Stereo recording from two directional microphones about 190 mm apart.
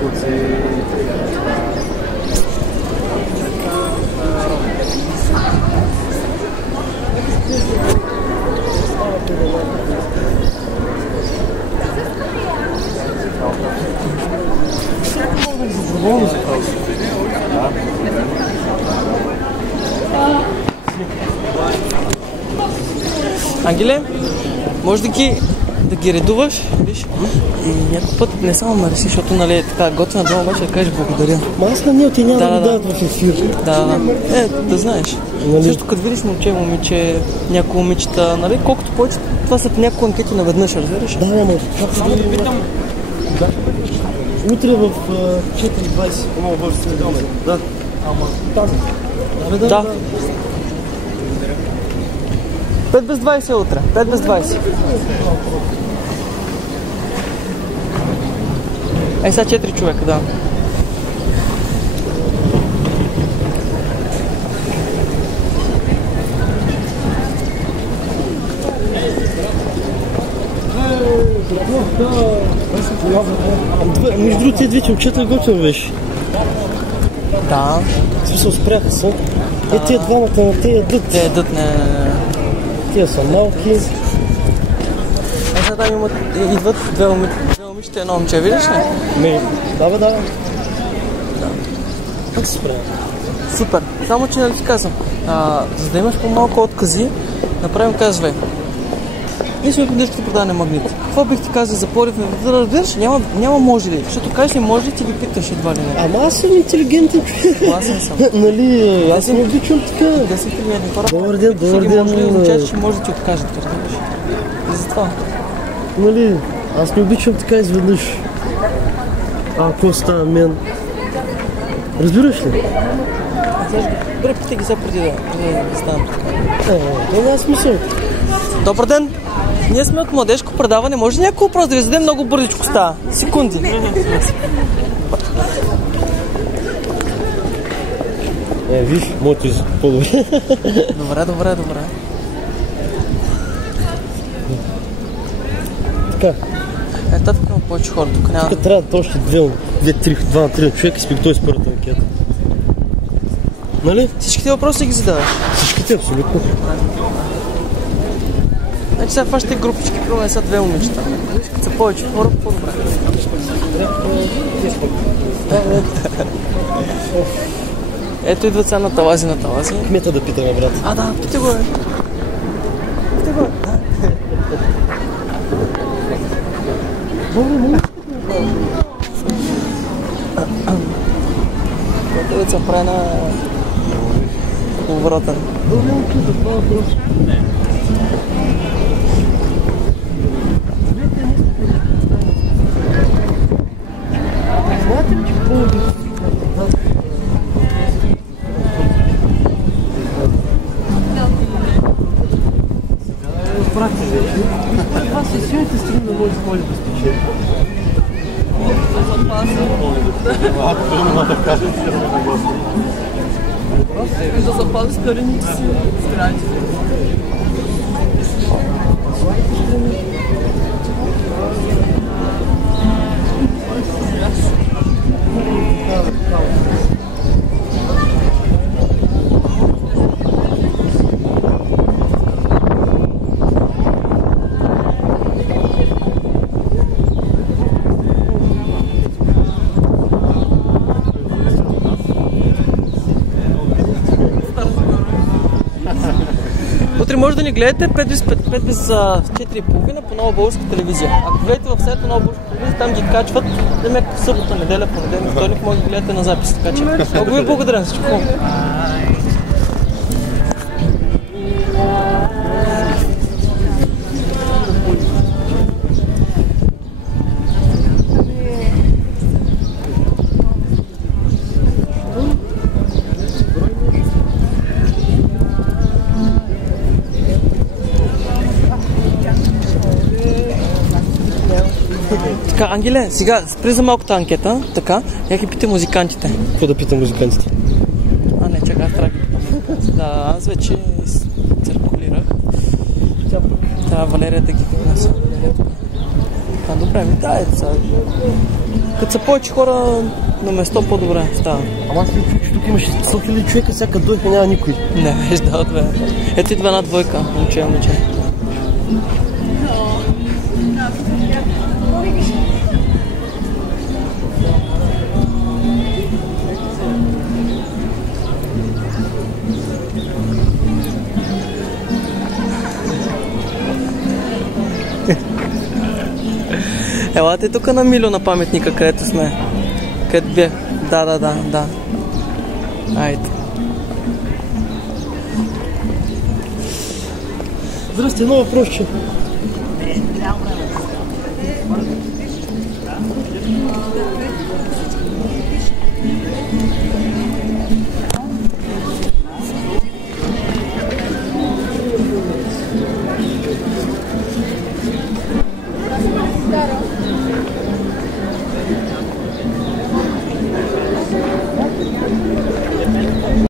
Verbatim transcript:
Ангеле, може да ги, да ги редуваш, виж, и някой път не само ме реши, защото нали е така готвена дома, обаче да кажеш благодаря. Ма аз на нея ти няма да дадат в ефир. Да, е, да знаеш. Нали? Също като видиш момче, момиче, някои момичета, нали, колкото повече, това са някои анкети наведнъж, разбираш? Да, да, как само да питам. Да. Утре в четири двайсет, по-малко бързо се недаваме. Да. Ама тази. Да, да. Да. пет без двайсет утре. пет без двайсет. Ей, сега четири човека, да. Между другото, тези вече момчета готвено беше. Да. В смисъл спряха се. Е, тия двамата на те ядат. Те ядат, не... Тия са малки. Е, сега там имат, идват две момичета и едно момче, видиш ли? Не, да бе, да. Как се справя? Супер. Само, че нали ти казвам, а, за да имаш по-малко откази, направим казвай. Ние сме поддържате продаване магнит. Какво бих ти казал за порив? Да разбираш, няма, няма може ли. Защото кажеш ли може ли, ти ги питаш едва ли не. Ама аз съм интелигентен човек. Аз не съм. Нали, аз не обичам така. Да си интелигентни хора. Добър ден, добър ден. Може ли означава, че може да ти откажат, разбираш? И затова. Нали, аз не обичам така изведнъж. А, какво става мен? Разбираш ли? Добре, питай ги сега преди да ставам тук. Е, това е смисъл. Добър ден! Ние сме от младежко предаване. Може ли някакъв въпрос да ви зададем? Много бързичко става. Секунди. Е, виж, моето е по-добре. Добре, добре, добре. Така. Е, татък има повече хора тук. Тук трябва да още две, две, три, два на три човека и спик той с първата анкета. Нали? Всичките въпроси ги задаваш? Всичките, абсолютно. Значи сега фащате групички, примерно са две момичета. Като са повече хора, по-добре. Ето идват сега на талази, на талази. Кмета да питаме, брат. А, да, питай го, бе. Питай го, да. Добре, момичета. Който да се прави на оборотен. Добре, момичета, това е въпрос. Не. Смотрим, что будет. Фракция же. У вас и все это стремно может пользоваться. За запас коренить сыграть. Утре може да ни гледате пет без четири и половина по Нова българска телевизия. Ако гледате в сайта Нова българска телевизия, там ги качват, да събота, неделя, понеделник, вторник, може да гледате на запис. Така че много ви благодаря, всичко хубаво. Така, Ангеле, сега спри за малката анкета, така, я ги питам музикантите. Какво да питам музикантите? А, не, чакай, аз трябва да Да, аз вече циркулирах. Трябва Валерия да ги внася. А, добре, ми дай, сега. Като са повече хора на место, по-добре става. Ама аз ли че тук имаше сто хиляди човека, всяка дойха, няма никой. Не, вижда, бе. Ето идва една двойка, момче, момче. Елате тук на Милю на паметника, където сме. Където бях. Да, да, да, да. Айде. Здрасти, много въпросче.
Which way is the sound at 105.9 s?
45° right (ahead or behind).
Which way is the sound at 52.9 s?
25° right (ahead or behind).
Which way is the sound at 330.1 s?
Centre (ahead or behind).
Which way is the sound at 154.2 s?
Centre (ahead or behind).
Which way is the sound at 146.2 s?
35° right (ahead or behind).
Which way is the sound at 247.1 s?
Centre (ahead or behind).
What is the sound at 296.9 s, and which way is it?
Speech, 10° right (ahead or behind).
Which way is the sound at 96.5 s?
15° right (ahead or behind).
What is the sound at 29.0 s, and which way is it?
Speech, 5° right (ahead or behind).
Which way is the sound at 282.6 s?
10° right (ahead or behind).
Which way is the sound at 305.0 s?
Centre (ahead or behind).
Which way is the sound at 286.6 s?
45° right (ahead or behind).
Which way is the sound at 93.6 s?
10° right (ahead or behind).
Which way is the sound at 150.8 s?
30° left (ahead or behind).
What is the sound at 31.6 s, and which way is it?
Speech, 40° right (ahead or behind).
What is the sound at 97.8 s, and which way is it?
Speech, centre (ahead or behind).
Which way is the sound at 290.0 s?
5° right (ahead or behind).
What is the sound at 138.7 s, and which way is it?
Speech, 40° right (ahead or behind).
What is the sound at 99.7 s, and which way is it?
Speech, 15° right (ahead or behind).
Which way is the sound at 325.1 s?
15° right (ahead or behind).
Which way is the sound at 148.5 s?
40° right (ahead or behind).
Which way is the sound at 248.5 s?
10° left (ahead or behind).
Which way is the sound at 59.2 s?
5° right (ahead or behind).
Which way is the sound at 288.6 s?
10° right (ahead or behind).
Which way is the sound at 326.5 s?
10° right (ahead or behind).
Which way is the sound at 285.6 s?
Centre (ahead or behind).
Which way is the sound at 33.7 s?
Centre (ahead or behind).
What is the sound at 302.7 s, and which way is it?
Speech, 10° right (ahead or behind).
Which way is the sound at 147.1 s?
5° left (ahead or behind).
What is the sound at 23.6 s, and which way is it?
Speech, 5° left (ahead or behind).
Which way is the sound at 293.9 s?
10° right (ahead or behind).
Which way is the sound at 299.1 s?
20° right (ahead or behind).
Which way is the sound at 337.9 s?
30° right (ahead or behind).